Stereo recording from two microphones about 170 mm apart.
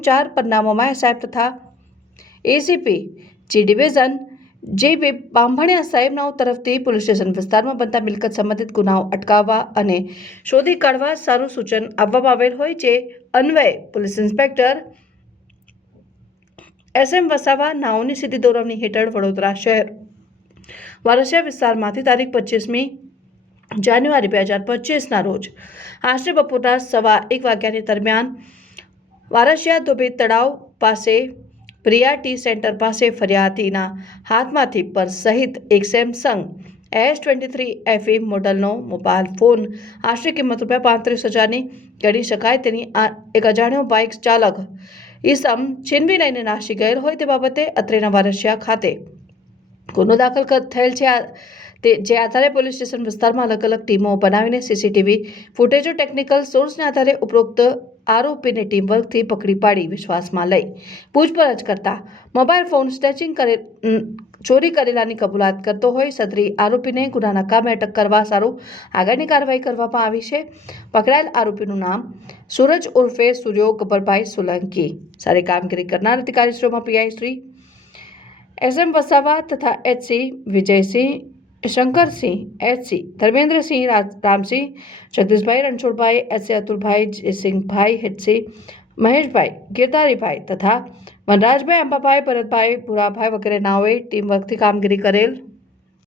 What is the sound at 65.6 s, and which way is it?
Speech, 20° left (ahead or behind).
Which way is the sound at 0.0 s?
20° left (ahead or behind).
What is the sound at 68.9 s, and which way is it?
Speech, 25° left (ahead or behind).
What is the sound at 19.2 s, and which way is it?
Speech, 15° left (ahead or behind).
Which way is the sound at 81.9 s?
30° left (ahead or behind).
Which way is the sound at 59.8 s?
55° left (ahead or behind).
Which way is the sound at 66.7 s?
55° left (ahead or behind).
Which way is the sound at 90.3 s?
30° left (ahead or behind).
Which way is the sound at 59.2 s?
20° left (ahead or behind).